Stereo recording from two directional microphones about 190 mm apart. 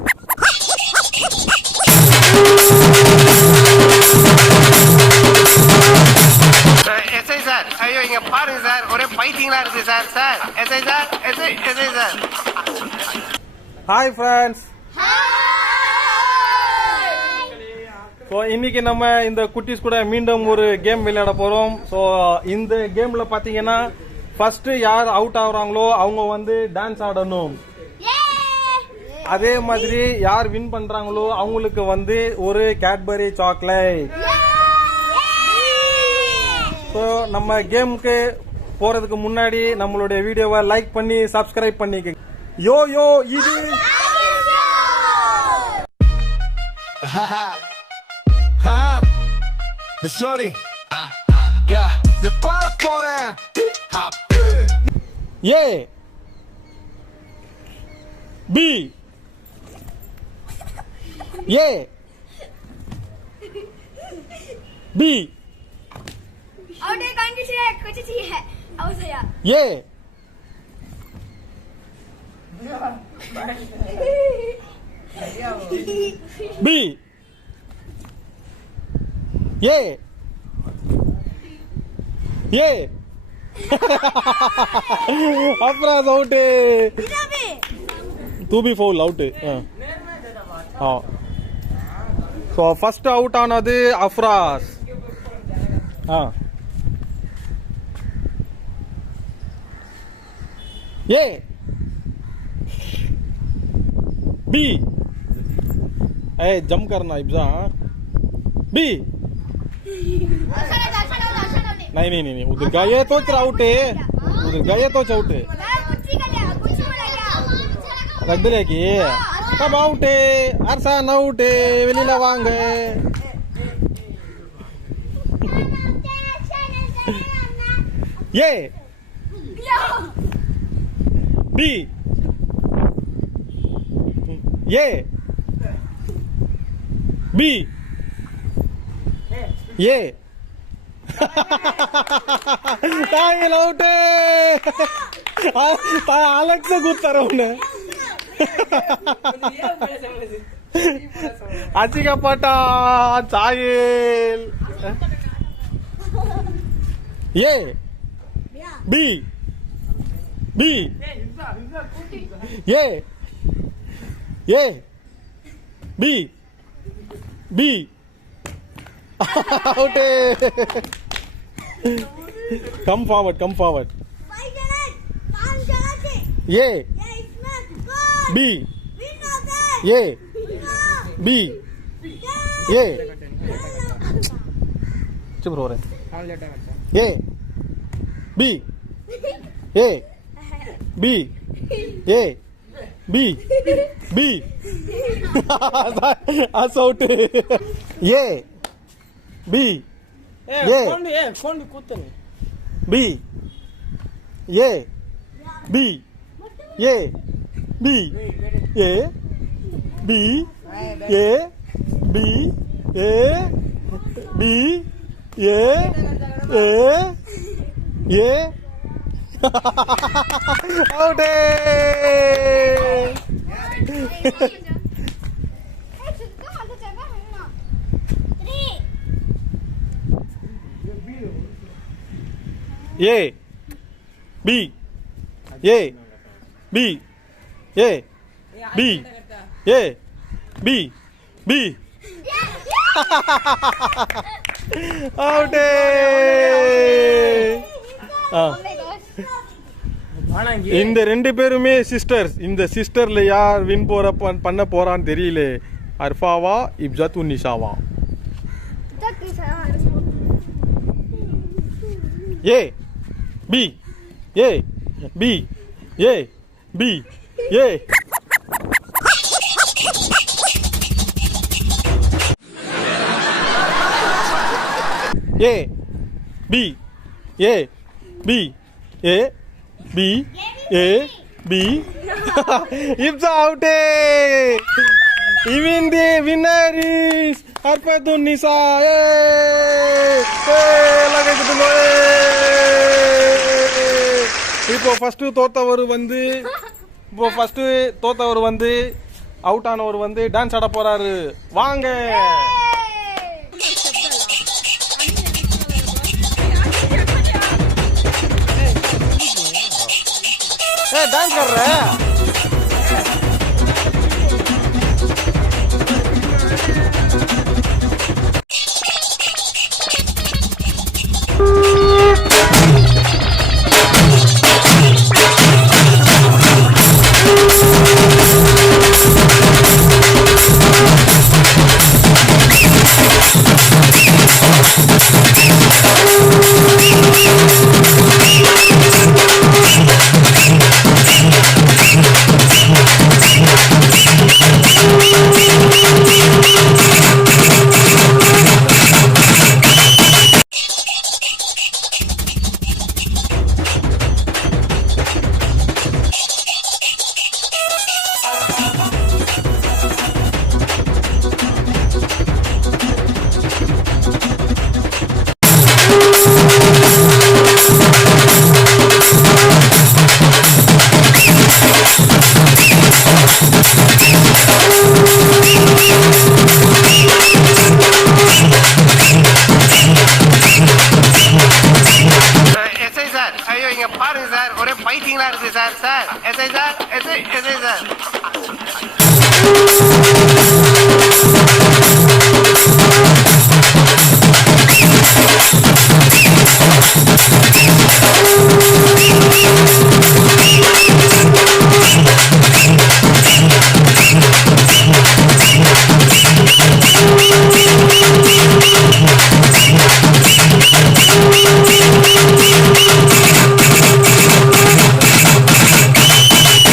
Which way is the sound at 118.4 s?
30° right (ahead or behind).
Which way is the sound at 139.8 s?
35° right (ahead or behind).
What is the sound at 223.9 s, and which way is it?
Speech, 15° right (ahead or behind).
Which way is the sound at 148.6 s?
40° right (ahead or behind).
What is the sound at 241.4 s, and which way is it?
Chuckle, centre (ahead or behind).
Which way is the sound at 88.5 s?
25° right (ahead or behind).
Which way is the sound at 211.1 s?
20° right (ahead or behind).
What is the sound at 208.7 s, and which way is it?
Speech, 20° right (ahead or behind).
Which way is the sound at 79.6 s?
30° right (ahead or behind).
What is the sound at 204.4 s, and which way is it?
Speech, 15° right (ahead or behind).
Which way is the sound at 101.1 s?
30° right (ahead or behind).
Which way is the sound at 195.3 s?
25° right (ahead or behind).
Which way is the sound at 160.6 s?
30° right (ahead or behind).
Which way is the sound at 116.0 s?
10° right (ahead or behind).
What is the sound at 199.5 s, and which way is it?
Speech, 15° right (ahead or behind).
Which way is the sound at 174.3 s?
15° left (ahead or behind).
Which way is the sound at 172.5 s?
35° right (ahead or behind).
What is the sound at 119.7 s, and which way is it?
Speech, 30° right (ahead or behind).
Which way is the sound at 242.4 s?
Centre (ahead or behind).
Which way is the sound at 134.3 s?
35° right (ahead or behind).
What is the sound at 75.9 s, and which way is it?
Speech, 5° left (ahead or behind).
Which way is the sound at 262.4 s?
5° right (ahead or behind).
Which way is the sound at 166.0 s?
30° right (ahead or behind).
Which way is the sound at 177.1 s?
15° left (ahead or behind).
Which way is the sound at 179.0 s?
15° left (ahead or behind).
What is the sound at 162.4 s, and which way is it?
A man's voice, 30° right (ahead or behind).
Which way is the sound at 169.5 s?
25° right (ahead or behind).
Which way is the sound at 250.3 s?
25° left (ahead or behind).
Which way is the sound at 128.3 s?
35° right (ahead or behind).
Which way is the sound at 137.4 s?
35° right (ahead or behind).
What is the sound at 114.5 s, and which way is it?
Speech, 30° right (ahead or behind).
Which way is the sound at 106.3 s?
30° right (ahead or behind).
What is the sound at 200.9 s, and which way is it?
Speech, 35° left (ahead or behind).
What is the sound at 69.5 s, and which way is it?
Speech, 25° right (ahead or behind).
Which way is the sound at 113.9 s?
20° right (ahead or behind).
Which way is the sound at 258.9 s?
40° right (ahead or behind).